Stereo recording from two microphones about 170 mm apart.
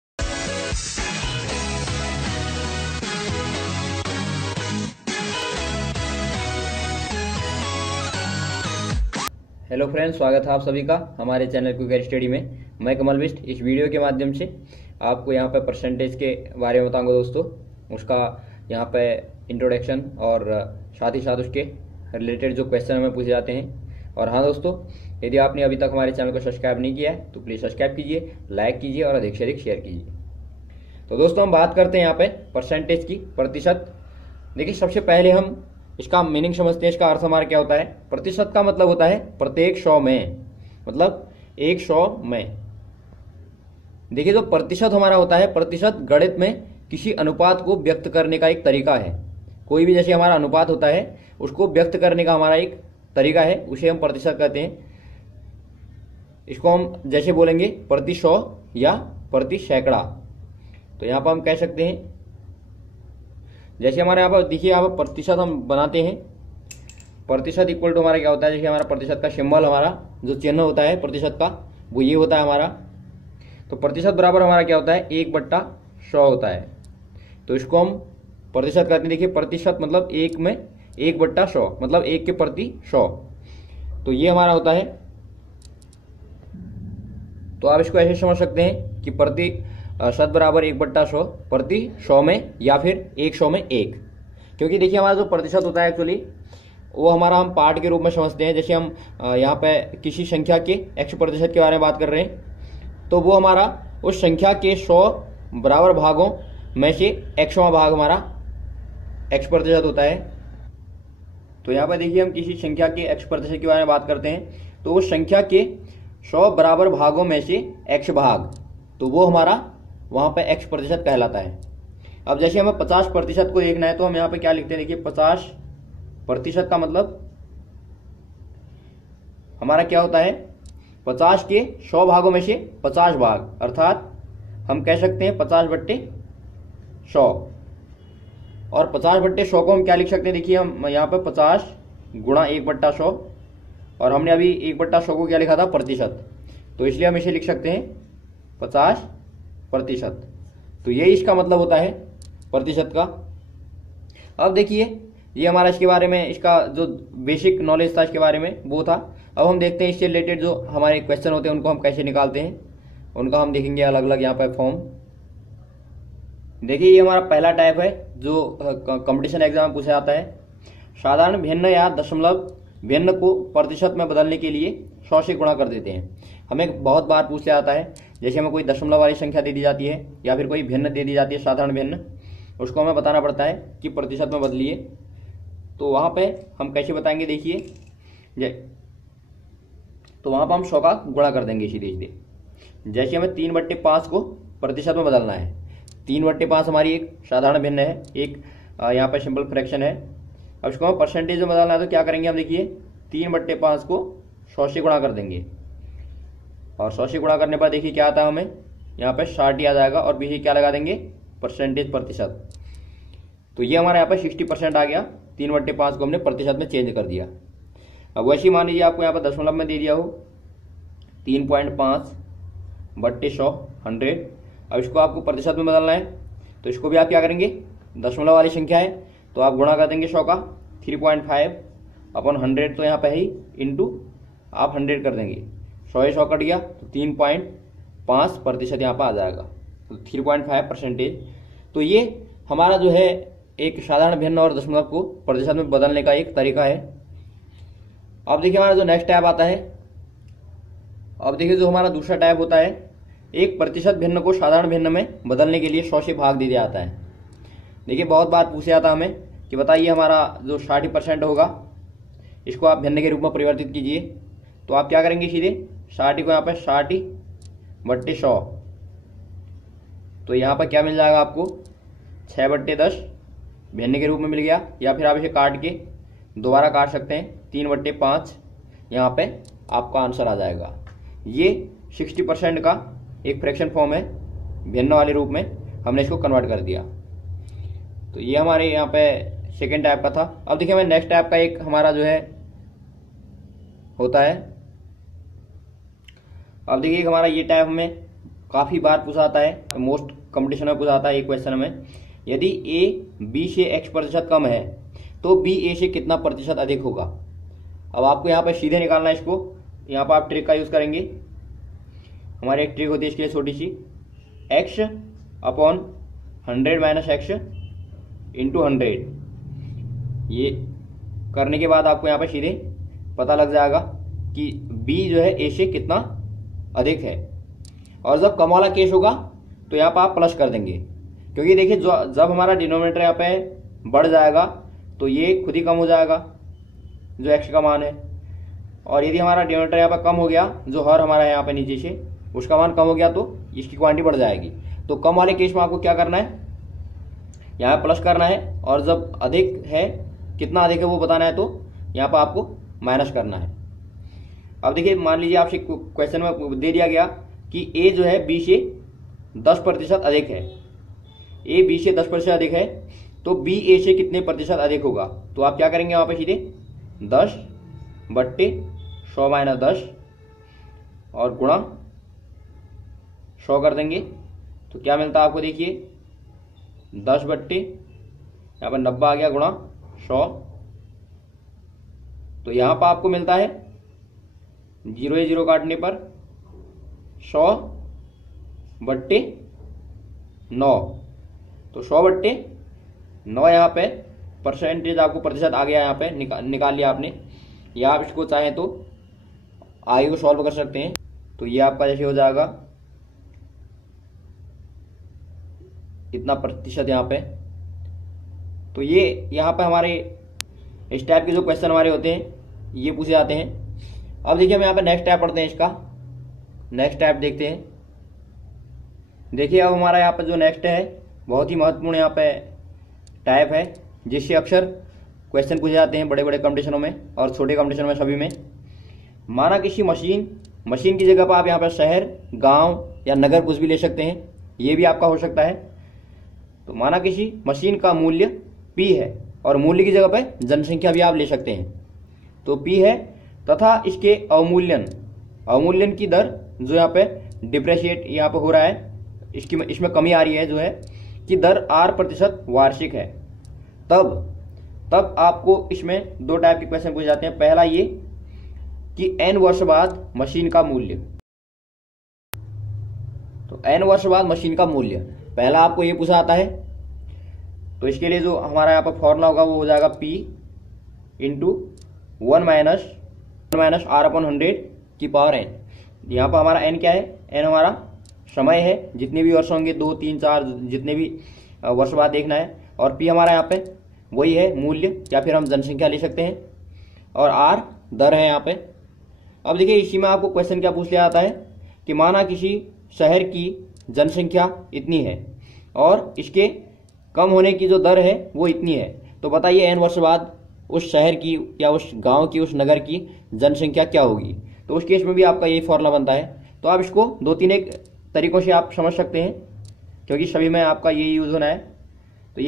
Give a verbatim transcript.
Hello friends, स्वागत है आप सभी का हमारे चैनल क्विक स्टडी में। मैं कमल बिष्ट इस वीडियो के माध्यम से आपको यहाँ पर परसेंटेज के बारे में बताऊंगा दोस्तों। उसका यहाँ पे इंट्रोडक्शन और साथ ही साथ उसके रिलेटेड जो क्वेश्चन हमें पूछे जाते हैं। और हाँ दोस्तों, यदि आपने अभी तक हमारे चैनल को सब्सक्राइब नहीं किया है तो प्लीज़ सब्सक्राइब कीजिए, लाइक कीजिए और अधिक से अधिक शेयर कीजिए। तो दोस्तों हम बात करते हैं यहाँ पे परसेंटेज की, प्रतिशत। देखिए, सबसे पहले हम इसका मीनिंग समझते हैं, इसका अर्थ हमारा क्या होता है। प्रतिशत का मतलब होता है प्रत्येक सौ में, मतलब एक सौ में। देखिए, जो प्रतिशत हमारा होता है, प्रतिशत गणित में किसी अनुपात को व्यक्त करने का एक तरीका है। कोई भी जैसे हमारा अनुपात होता है उसको व्यक्त करने का हमारा एक तरीका है, उसे हम प्रतिशत कहते हैं। इसको हम जैसे बोलेंगे प्रति सौ या प्रति सैकड़ा। तो यहाँ पर हम कह सकते हैं, जैसे हमारे यहाँ पर देखिए, यहाँ पर प्रतिशत हम बनाते हैं। प्रतिशत इक्वल टू हमारा क्या होता है, जैसे हमारा प्रतिशत का सिंबल, हमारा जो चिन्ह होता है प्रतिशत का, वो ये होता है हमारा। तो प्रतिशत बराबर हमारा क्या होता है, एक बट्टा सौ होता है। तो इसको हम प्रतिशत कहते हैं। देखिए, प्रतिशत मतलब एक में एक बट्टा सौ, मतलब एक के प्रति सौ। तो ये हमारा होता है। तो आप इसको ऐसे समझ सकते हैं कि प्रति शत बराबर एक बट्टा सौ, प्रति सौ में या फिर एक सौ में एक। क्योंकि देखिए, हमारा जो प्रतिशत होता है एक्चुअली वो हमारा हम पार्ट के रूप में समझते हैं। जैसे हम यहाँ पे किसी संख्या के एक्स प्रतिशत के बारे में बात कर रहे हैं, तो वो हमारा उस संख्या के सौ बराबर भागों में से एक्सवां भाग हमारा एक्स प्रतिशत होता है। तो यहाँ पर देखिए, हम किसी संख्या के एक्स प्रतिशत के बारे में बात करते हैं, तो उस संख्या के सौ बराबर भागों में से एक्स भाग, तो वो हमारा वहां पे एक्स प्रतिशत कहलाता है। अब जैसे हमें पचास प्रतिशत को देखना है तो हम यहाँ पे क्या लिखते हैं, देखिए पचास प्रतिशत का मतलब हमारा क्या होता है, पचास के सौ भागों में से पचास भाग, अर्थात हम कह सकते हैं पचास बट्टे सौ। और पचास बट्टे सौ को हम क्या लिख सकते हैं, देखिए हम यहाँ पे पचास गुणा एक बट्टा सौ, और हमने अभी एक बट्टा सौ को क्या लिखा था, प्रतिशत। तो इसलिए हम इसे लिख सकते हैं पचास प्रतिशत। तो यही इसका मतलब होता है प्रतिशत का। अब देखिए, ये हमारा इसके बारे में, इसका जो बेसिक नॉलेज था इसके बारे में वो था। अब हम देखते हैं इससे रिलेटेड जो हमारे क्वेश्चन होते हैं उनको हम कैसे निकालते हैं, उनका हम देखेंगे अलग अलग यहाँ पर फॉर्म। देखिए, ये हमारा पहला टाइप है जो कंपटीशन एग्जाम में पूछा जाता है। साधारण भिन्न या दशमलव भिन्न को प्रतिशत में बदलने के लिए सौ से गुणा कर देते हैं। हमें बहुत बार पूछ जाता है, जैसे हमें कोई दशमलव वाली संख्या दे दी जाती है या फिर कोई भिन्न दे दी जाती है, साधारण भिन्न, उसको हमें बताना पड़ता है कि प्रतिशत में बदलिए। तो वहाँ पे हम कैसे बताएंगे, देखिए जय तो वहाँ पर हम सौ का गुणा कर देंगे सीधे सीधे। जैसे हमें तीन बट्टे पाँच को प्रतिशत में बदलना है, तीन बट्टे पाँच हमारी एक साधारण भिन्न है, एक यहाँ पर सिंपल फ्रैक्शन है। अब इसको हम परसेंटेज में बदलना है तो क्या करेंगे हम, देखिए तीन बट्टे पाँच को सौ से गुणा कर देंगे, और सौ से गुणा करने पर देखिए क्या आता है हमें, यहाँ पे साठ ही आ जाएगा, और पीछे क्या लगा देंगे, परसेंटेज प्रतिशत। तो ये हमारे यहाँ पे सिक्सटी परसेंट आ गया, तीन बट्टे पाँच को हमने प्रतिशत में चेंज कर दिया। अब वैसे मान लीजिए आपको यहाँ पर दशमलव में दे दिया हो तीन पॉइंट पाँच बट्टे सौ, हंड्रेड। अब इसको आपको प्रतिशत में बदलना है तो इसको भी आप क्या करेंगे, दशमलव वाली संख्या है तो आप गुणा कर देंगे सौ का, थ्री पॉइंट फाइव अपन हंड्रेड, तो यहाँ पे ही इंटू आप हंड्रेड कर देंगे, सौ सौ कट गया तो तीन पॉइंट पाँच प्रतिशत यहाँ पर आ जाएगा, तो थ्री पॉइंट फाइव परसेंटेज। तो ये हमारा जो है एक साधारण भिन्न और दशमलव को प्रतिशत में बदलने का एक तरीका है। अब देखिए हमारा जो नेक्स्ट टैब आता है, अब देखिए जो हमारा दूसरा टैब होता है, एक प्रतिशत भिन्न को साधारण भिन्न में बदलने के लिए सौ से भाग दे दिया जाता है। देखिए, बहुत बार पूछा जाता हमें कि बताइए हमारा जो साठ परसेंट होगा इसको आप भिन्न के रूप में परिवर्तित कीजिए तो आप क्या करेंगे, सीधे साठ को यहाँ पर साठ बट्टे सौ, तो यहाँ पर क्या मिल जाएगा आपको छः बट्टे दस भिन्न के रूप में मिल गया। या फिर आप इसे काट के दोबारा काट सकते हैं, तीन बट्टे पाँच, यहाँ पे आपका आंसर आ जाएगा। ये साठ परसेंट का एक फ्रैक्शन फॉर्म है, भिन्न वाले रूप में हमने इसको कन्वर्ट कर दिया। तो ये हमारे यहाँ पे सेकेंड टाइप का था। अब देखिए हमें नेक्स्ट टाइप का एक हमारा जो है होता है। अब देखिए हमारा ये टाइप हमें काफ़ी बार पूछा आता है, मोस्ट कंपटीशन में पूछा आता है एक क्वेश्चन में, यदि ए बी से एक्स प्रतिशत कम है तो बी ए से कितना प्रतिशत अधिक होगा। अब आपको यहाँ पर सीधे निकालना है इसको। यहाँ पर आप ट्रिक का यूज़ करेंगे, हमारी एक ट्रिक होती है इसके लिए छोटी सी, x upon hundred minus x into hundred. ये करने के बाद आपको यहाँ पर सीधे पता लग जाएगा कि बी जो है ए से कितना अधिक है। और जब कम वाला केस होगा तो यहाँ पर आप प्लस कर देंगे, क्योंकि देखिए जब हमारा डिनोमिनेटर यहाँ पे बढ़ जाएगा तो ये खुद ही कम हो जाएगा जो एक्स का मान है। और यदि हमारा डिनोमिनेटर यहाँ पर कम हो गया, जो हर हमारा यहाँ पे नीचे से उसका मान कम हो गया, तो इसकी क्वांटिटी बढ़ जाएगी। तो कम वाले केस में आपको क्या करना है, यहाँ प्लस करना है, और जब अधिक है, कितना अधिक है वो बताना है, तो यहाँ पर आपको माइनस करना है। अब देखिए मान लीजिए आपसे क्वेश्चन में दे दिया गया कि ए जो है बी से दस प्रतिशत अधिक है, ए बी से दस प्रतिशत अधिक है, तो बी ए से कितने प्रतिशत अधिक होगा। तो आप क्या करेंगे, वहाँ पे सीधे दस बट्टे सौ माइनस दस और गुणा सौ कर देंगे, तो क्या मिलता है आपको, देखिए दस बट्टे यहाँ पर नब्बे आ गया गुणा सौ, तो यहाँ पर आपको मिलता है जीरो या जीरो काटने पर सौ बट्टे नौ, तो सौ बट्टे नौ यहाँ पे परसेंटेज आपको प्रतिशत आ गया, यहाँ पे निका, निकाल लिया आपने। या आप इसको चाहें तो आगे को सॉल्व कर सकते हैं। तो ये आपका जैसे हो जाएगा इतना प्रतिशत यहाँ पे। तो ये यहाँ पे हमारे इस टाइप के जो क्वेश्चन हमारे होते हैं ये पूछे जाते हैं। अब देखिए हम यहाँ पे नेक्स्ट टाइप पढ़ते हैं, इसका नेक्स्ट टाइप देखते हैं। देखिए अब हमारा यहाँ पे जो नेक्स्ट है बहुत ही महत्वपूर्ण यहाँ पे टाइप है, जिससे अक्सर क्वेश्चन पूछे जाते हैं बड़े बड़े कंपटीशनों में और छोटे कंपटीशन में, सभी में। माना किसी मशीन मशीन की जगह पर आप यहाँ पर शहर, गांव या नगर कुछ भी ले सकते हैं, ये भी आपका हो सकता है। तो माना किसी मशीन का मूल्य P है और मूल्य की जगह पर जनसंख्या भी आप ले सकते हैं। तो P है तथा इसके अवमूल्यन अवमूल्यन की दर जो यहाँ पे डिप्रेशिएट यहाँ पे हो रहा है, इसकी इसमें कमी आ रही है, जो है कि दर आर प्रतिशत वार्षिक है। तब तब आपको इसमें दो टाइप के क्वेश्चन पूछे जाते हैं। पहला ये कि एन वर्ष बाद मशीन का मूल्य, तो एन वर्ष बाद मशीन का मूल्य पहला आपको ये पूछा आता है। तो इसके लिए जो हमारा यहाँ पर फॉर्मूला होगा वो हो जाएगा P into one minus one minus are upon hundred की पावर एन। यहाँ पर हमारा एन क्या है, एन हमारा समय है, जितने भी वर्ष होंगे, दो तीन चार जितने भी वर्ष बाद देखना है। और पी हमारा यहाँ पे वही है मूल्य, या फिर हम जनसंख्या ले सकते हैं, और आर दर है यहाँ पे। अब देखिए इसी में आपको क्वेश्चन क्या पूछ लिया जाता है कि माना किसी शहर की जनसंख्या इतनी है और इसके कम होने की जो दर है वो इतनी है, तो बताइए एन वर्ष बाद उस शहर की या उस गांव की, उस नगर की जनसंख्या क्या होगी। तो उस केस में भी आपका यही फॉर्मूला बनता है। तो आप इसको दो तीन एक तरीकों से आप समझ सकते हैं, क्योंकि सभी में आपका यही यूज होना है। तो ये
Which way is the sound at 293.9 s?
60° right (ahead or behind).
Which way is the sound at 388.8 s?
45° right (ahead or behind).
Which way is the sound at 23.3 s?
60° right (ahead or behind).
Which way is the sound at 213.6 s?
50° right (ahead or behind).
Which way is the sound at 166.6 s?
55° right (ahead or behind).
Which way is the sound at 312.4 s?
50° right (ahead or behind).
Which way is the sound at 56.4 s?
55° right (ahead or behind).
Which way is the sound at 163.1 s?
55° right (ahead or behind).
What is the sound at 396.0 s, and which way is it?
Speech, 40° right (ahead or behind).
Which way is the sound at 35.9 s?
30° right (ahead or behind).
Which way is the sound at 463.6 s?
55° right (ahead or behind).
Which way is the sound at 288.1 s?
40° right (ahead or behind).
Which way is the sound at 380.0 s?
45° right (ahead or behind).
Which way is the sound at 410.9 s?
45° right (ahead or behind).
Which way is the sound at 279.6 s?
45° right (ahead or behind).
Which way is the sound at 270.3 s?
55° right (ahead or behind).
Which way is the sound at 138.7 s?
50° right (ahead or behind).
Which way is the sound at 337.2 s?
50° right (ahead or behind).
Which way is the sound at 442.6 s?
50° right (ahead or behind).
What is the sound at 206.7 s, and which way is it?
Speech, 55° right (ahead or behind).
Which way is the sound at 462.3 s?
Centre (ahead or behind).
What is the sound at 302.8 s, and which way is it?
A man's voice, 50° right (ahead or behind).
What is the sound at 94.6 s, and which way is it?
Speech, 35° right (ahead or behind).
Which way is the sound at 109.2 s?
55° right (ahead or behind).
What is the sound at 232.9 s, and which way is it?
A man's voice, 50° right (ahead or behind).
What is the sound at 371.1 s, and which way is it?
A man's voice, 45° right (ahead or behind).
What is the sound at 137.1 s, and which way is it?
Speech, 50° right (ahead or behind).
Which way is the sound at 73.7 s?
65° right (ahead or behind).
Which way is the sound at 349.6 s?
45° right (ahead or behind).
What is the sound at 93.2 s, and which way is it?
A man's voice, 55° right (ahead or behind).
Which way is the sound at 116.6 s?
50° right (ahead or behind).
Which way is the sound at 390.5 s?
45° right (ahead or behind).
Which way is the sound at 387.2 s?
45° right (ahead or behind).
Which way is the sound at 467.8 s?
55° right (ahead or behind).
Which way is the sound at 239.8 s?
35° right (ahead or behind).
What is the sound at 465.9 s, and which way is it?
Speech, 45° right (ahead or behind).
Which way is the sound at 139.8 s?
55° right (ahead or behind).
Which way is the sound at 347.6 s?
45° right (ahead or behind).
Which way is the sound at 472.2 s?
55° right (ahead or behind).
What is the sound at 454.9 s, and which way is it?
A man's voice, 50° right (ahead or behind).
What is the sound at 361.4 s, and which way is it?
A man's voice, 50° right (ahead or behind).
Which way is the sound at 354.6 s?
45° right (ahead or behind).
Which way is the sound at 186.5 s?
45° right (ahead or behind).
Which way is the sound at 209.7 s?
50° right (ahead or behind).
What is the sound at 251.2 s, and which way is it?
A man's voice, 60° right (ahead or behind).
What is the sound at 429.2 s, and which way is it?
A man's voice, 50° right (ahead or behind).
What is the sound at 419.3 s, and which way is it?
A man's voice, 55° right (ahead or behind).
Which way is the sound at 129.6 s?
55° right (ahead or behind).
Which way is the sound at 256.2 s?
50° right (ahead or behind).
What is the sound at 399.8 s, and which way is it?
Speech, 45° right (ahead or behind).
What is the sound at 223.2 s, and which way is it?
Speech, 50° right (ahead or behind).